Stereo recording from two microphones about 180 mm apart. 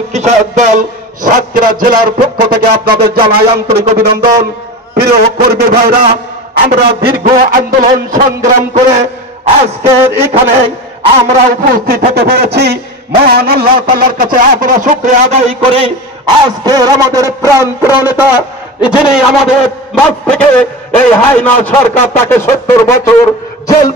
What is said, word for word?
কৃষক দল সাতক্ষীরা জেলার পক্ষ থেকে আপনাদের জানাই আন্তরিক অভিনন্দন। প্রিয় কর্মী ভাইরা, আমরা দীর্ঘ আন্দোলন সংগ্রাম করে আজকের এখানে আমরা উপস্থিত হতে পেরেছি। মহান আল্লাহ তাআলার কাছে আমরা শুকরিয়া আদায় করি। আজকের আমাদের প্রাণপ্রিয় নেতা যিনি আমাদের মাঝ থেকে এই হায়না সরকার তাকে সত্তর বছর জেল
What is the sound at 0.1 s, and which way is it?
A man's voice, 40° right (ahead or behind).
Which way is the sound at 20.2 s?
5° left (ahead or behind).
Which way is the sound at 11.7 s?
55° right (ahead or behind).